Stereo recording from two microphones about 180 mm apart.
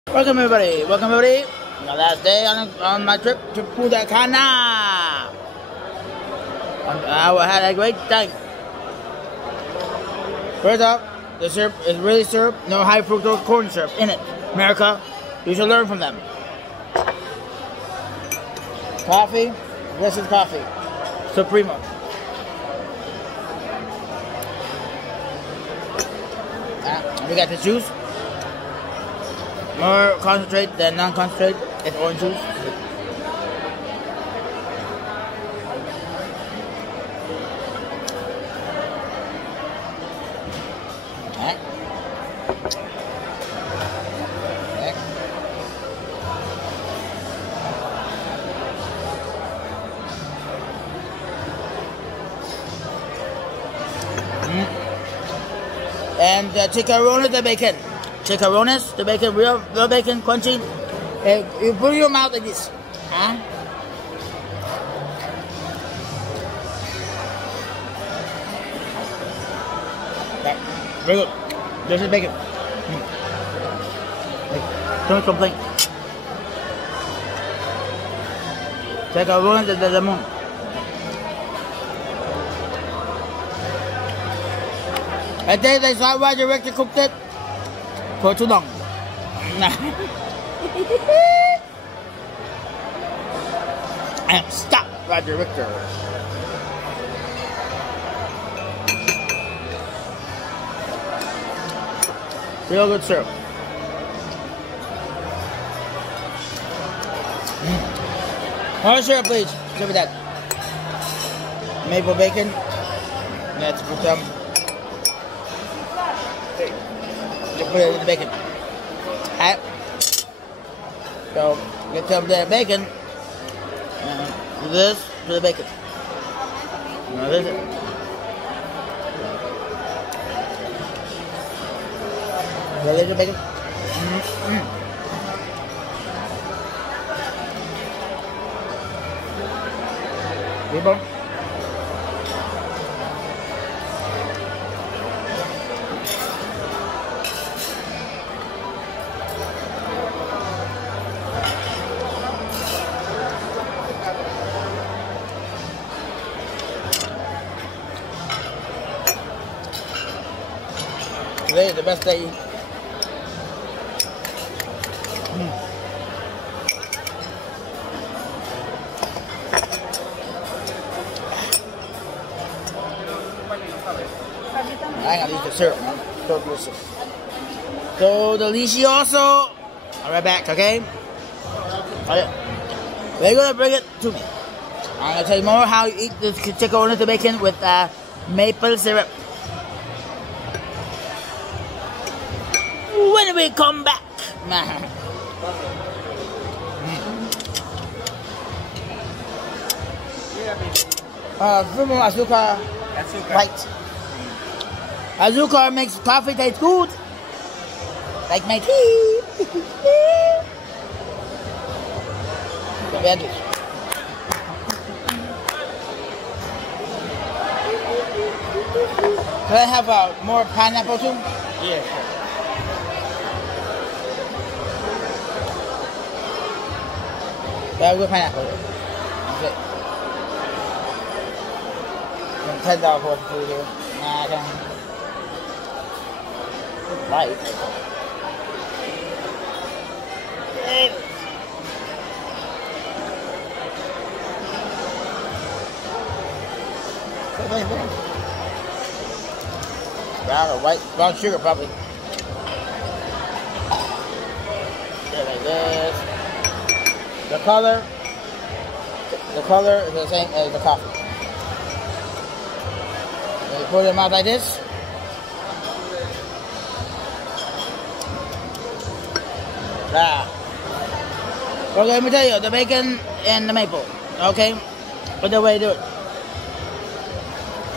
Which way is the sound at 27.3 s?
Centre (ahead or behind).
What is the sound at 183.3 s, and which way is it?
A man's voice, 15° right (ahead or behind).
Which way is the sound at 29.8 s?
15° right (ahead or behind).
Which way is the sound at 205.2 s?
20° right (ahead or behind).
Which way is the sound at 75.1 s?
15° right (ahead or behind).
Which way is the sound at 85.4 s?
25° right (ahead or behind).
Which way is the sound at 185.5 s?
20° right (ahead or behind).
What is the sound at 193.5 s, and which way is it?
Speech, 10° right (ahead or behind).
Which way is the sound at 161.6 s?
25° left (ahead or behind).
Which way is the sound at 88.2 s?
25° right (ahead or behind).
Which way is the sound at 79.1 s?
15° right (ahead or behind).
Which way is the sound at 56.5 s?
5° right (ahead or behind).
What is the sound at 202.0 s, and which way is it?
A man's voice, 25° left (ahead or behind).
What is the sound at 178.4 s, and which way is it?
Speech, centre (ahead or behind).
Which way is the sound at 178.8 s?
20° right (ahead or behind).